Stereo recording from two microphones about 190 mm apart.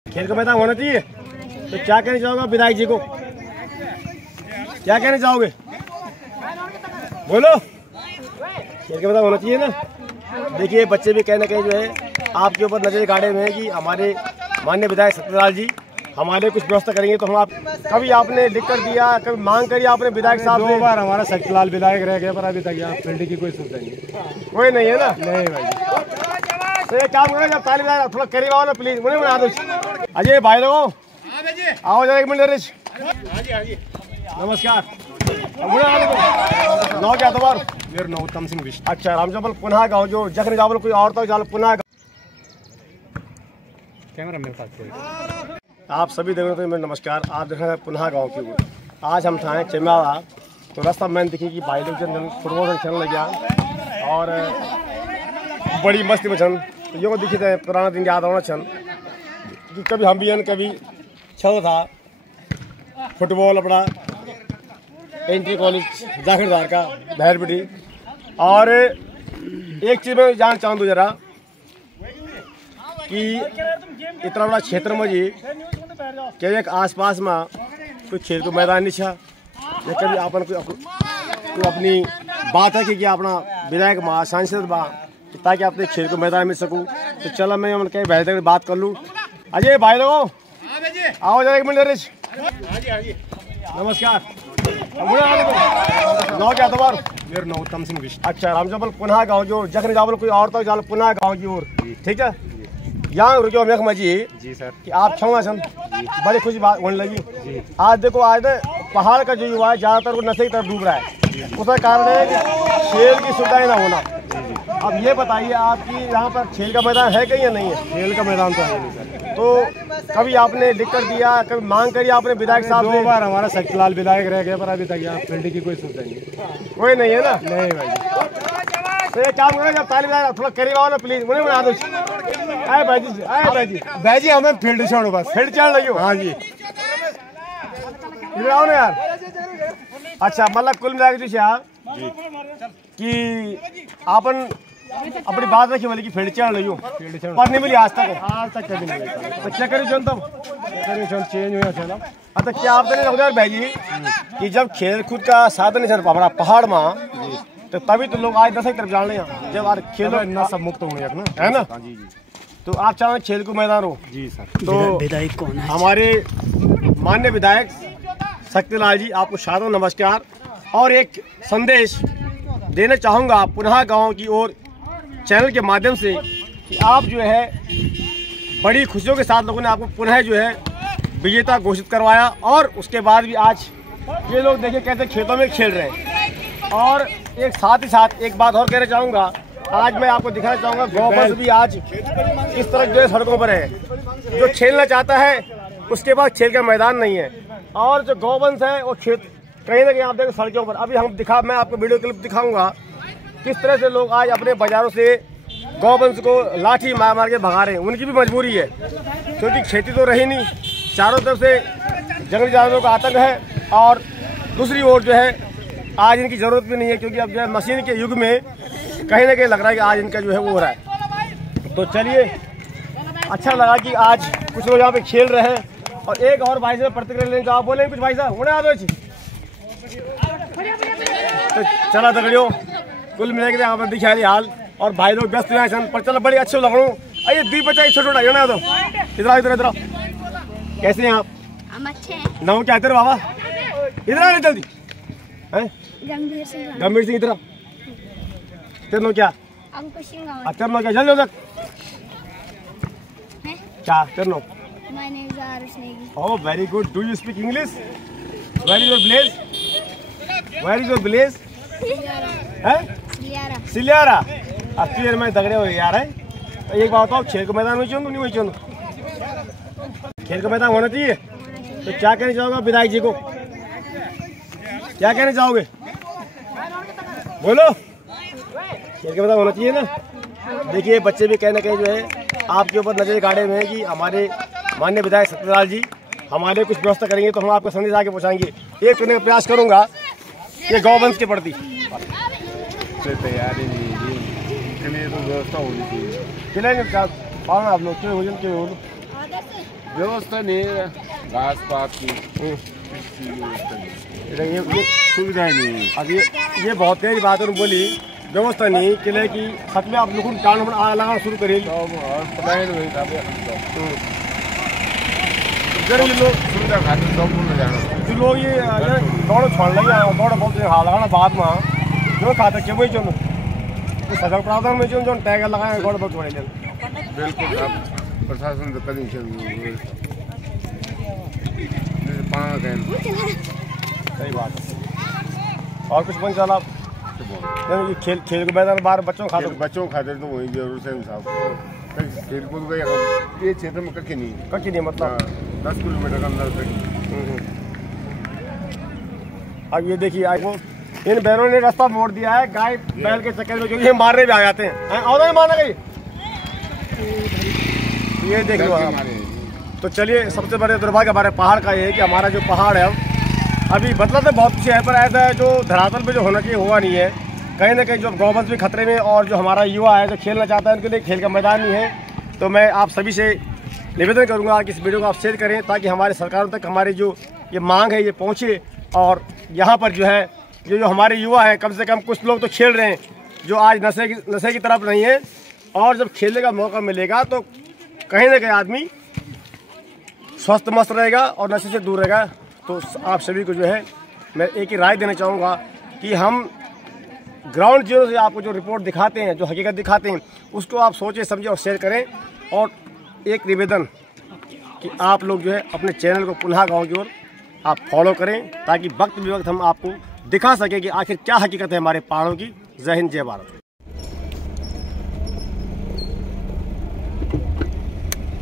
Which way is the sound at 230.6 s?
50° left (ahead or behind).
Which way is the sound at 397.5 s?
Centre (ahead or behind).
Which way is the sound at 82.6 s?
25° right (ahead or behind).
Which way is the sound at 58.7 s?
60° left (ahead or behind).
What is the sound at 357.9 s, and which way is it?
Vehicle, 30° left (ahead or behind).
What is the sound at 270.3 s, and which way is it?
A man's voice, 5° right (ahead or behind).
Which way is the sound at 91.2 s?
5° right (ahead or behind).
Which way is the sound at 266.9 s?
Centre (ahead or behind).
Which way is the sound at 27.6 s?
20° right (ahead or behind).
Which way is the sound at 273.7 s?
60° right (ahead or behind).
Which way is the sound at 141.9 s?
40° right (ahead or behind).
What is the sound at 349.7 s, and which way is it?
Speech, 10° right (ahead or behind).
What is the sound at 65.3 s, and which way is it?
Speech, 35° left (ahead or behind).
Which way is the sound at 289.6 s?
10° right (ahead or behind).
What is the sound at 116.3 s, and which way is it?
Speech, 15° right (ahead or behind).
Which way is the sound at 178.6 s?
10° right (ahead or behind).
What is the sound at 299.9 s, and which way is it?
Speech, 20° right (ahead or behind).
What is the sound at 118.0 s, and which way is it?
Speech, 10° left (ahead or behind).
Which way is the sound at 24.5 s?
10° right (ahead or behind).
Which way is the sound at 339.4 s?
5° left (ahead or behind).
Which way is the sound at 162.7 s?
Centre (ahead or behind).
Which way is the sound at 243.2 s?
60° right (ahead or behind).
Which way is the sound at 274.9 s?
10° right (ahead or behind).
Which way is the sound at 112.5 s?
35° right (ahead or behind).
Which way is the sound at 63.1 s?
40° left (ahead or behind).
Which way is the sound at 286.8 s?
10° right (ahead or behind).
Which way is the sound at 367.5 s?
15° right (ahead or behind).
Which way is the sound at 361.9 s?
25° left (ahead or behind).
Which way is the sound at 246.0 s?
15° left (ahead or behind).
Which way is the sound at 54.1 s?
5° right (ahead or behind).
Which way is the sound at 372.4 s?
5° right (ahead or behind).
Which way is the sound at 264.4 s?
45° right (ahead or behind).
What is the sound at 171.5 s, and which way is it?
Speech, 15° right (ahead or behind).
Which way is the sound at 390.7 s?
Centre (ahead or behind).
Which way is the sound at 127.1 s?
25° right (ahead or behind).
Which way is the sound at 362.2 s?
5° left (ahead or behind).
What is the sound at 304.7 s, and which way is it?
A child's voice, 55° right (ahead or behind).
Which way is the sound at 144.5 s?
30° left (ahead or behind).